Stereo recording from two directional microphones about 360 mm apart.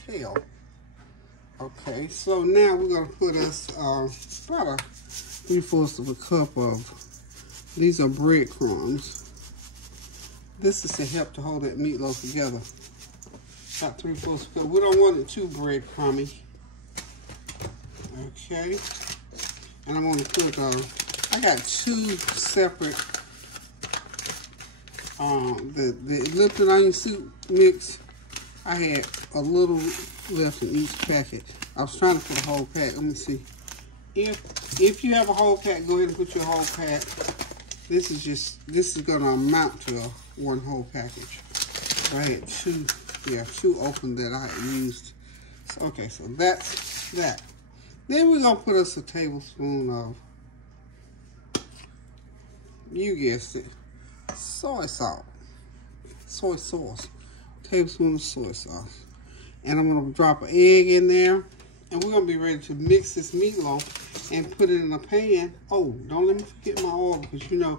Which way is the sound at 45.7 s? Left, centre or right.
Centre.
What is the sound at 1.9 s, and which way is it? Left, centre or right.
Speech, centre.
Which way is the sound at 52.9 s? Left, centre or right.
Centre.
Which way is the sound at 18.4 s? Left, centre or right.
Centre.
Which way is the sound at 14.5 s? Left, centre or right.
Centre.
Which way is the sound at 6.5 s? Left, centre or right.
Left.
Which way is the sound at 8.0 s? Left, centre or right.
Centre.